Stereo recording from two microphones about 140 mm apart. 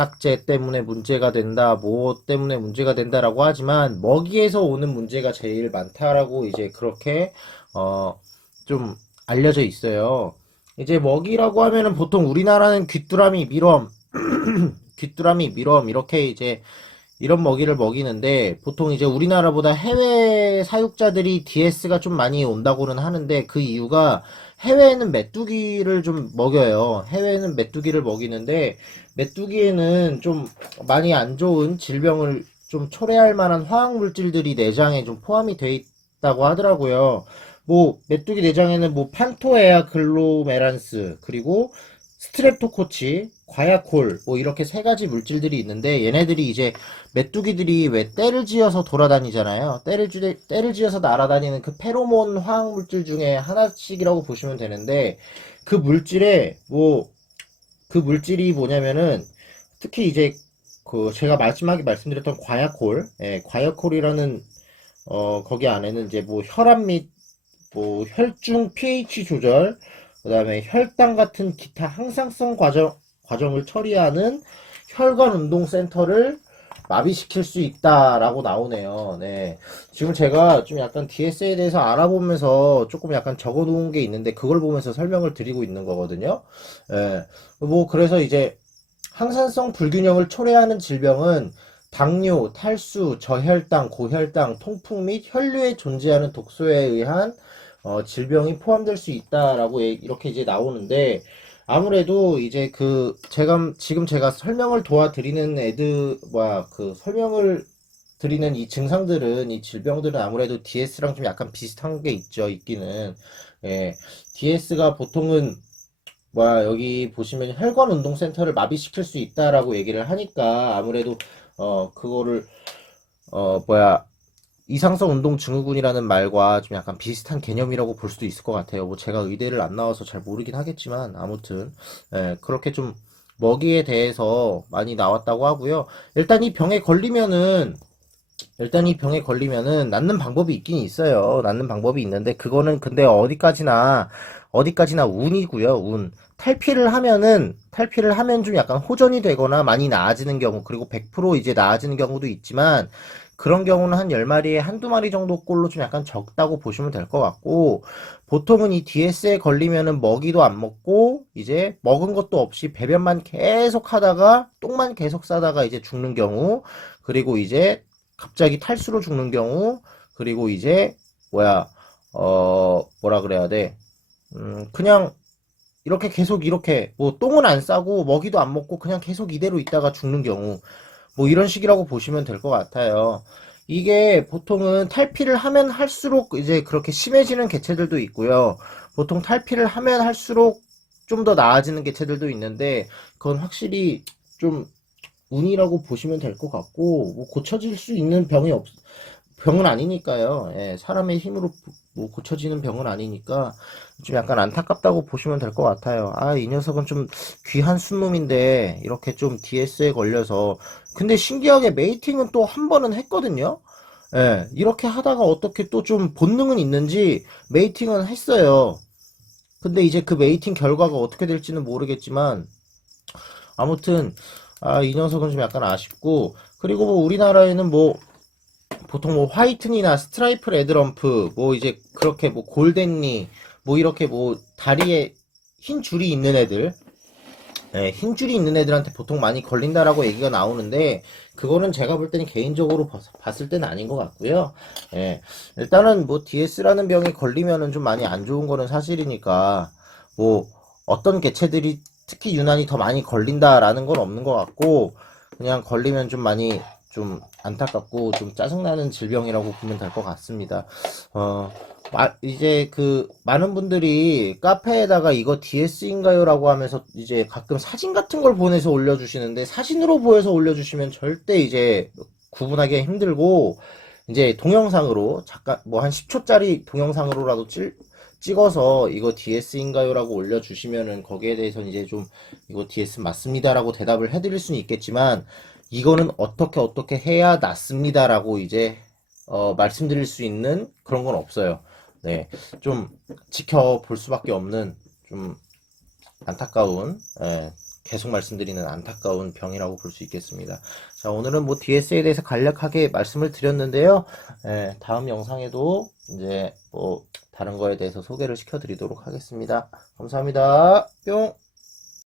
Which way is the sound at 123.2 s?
30° left (ahead or behind).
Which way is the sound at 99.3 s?
45° left (ahead or behind).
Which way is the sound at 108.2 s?
35° left (ahead or behind).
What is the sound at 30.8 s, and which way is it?
Speech, 35° left (ahead or behind).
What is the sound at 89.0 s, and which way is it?
Squeal, 30° left (ahead or behind).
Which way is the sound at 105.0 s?
50° left (ahead or behind).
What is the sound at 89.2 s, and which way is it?
Speech, 30° left (ahead or behind).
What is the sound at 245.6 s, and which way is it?
Speech, 30° left (ahead or behind).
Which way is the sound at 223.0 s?
30° left (ahead or behind).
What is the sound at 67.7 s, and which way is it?
Speech, 55° left (ahead or behind).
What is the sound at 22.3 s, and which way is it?
Speech, 35° left (ahead or behind).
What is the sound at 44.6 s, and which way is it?
Speech, 40° left (ahead or behind).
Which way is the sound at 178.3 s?
25° left (ahead or behind).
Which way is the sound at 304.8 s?
40° left (ahead or behind).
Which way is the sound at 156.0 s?
20° left (ahead or behind).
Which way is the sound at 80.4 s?
40° left (ahead or behind).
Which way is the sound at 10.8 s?
45° left (ahead or behind).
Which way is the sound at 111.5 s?
25° left (ahead or behind).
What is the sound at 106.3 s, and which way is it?
Speech, 45° left (ahead or behind).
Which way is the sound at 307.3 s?
30° left (ahead or behind).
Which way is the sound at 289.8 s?
25° left (ahead or behind).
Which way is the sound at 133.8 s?
30° left (ahead or behind).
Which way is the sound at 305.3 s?
50° left (ahead or behind).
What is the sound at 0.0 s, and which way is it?
Speech, 35° left (ahead or behind).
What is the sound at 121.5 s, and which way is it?
Speech, 55° left (ahead or behind).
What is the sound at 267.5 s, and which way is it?
Speech, 25° left (ahead or behind).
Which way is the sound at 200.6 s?
35° left (ahead or behind).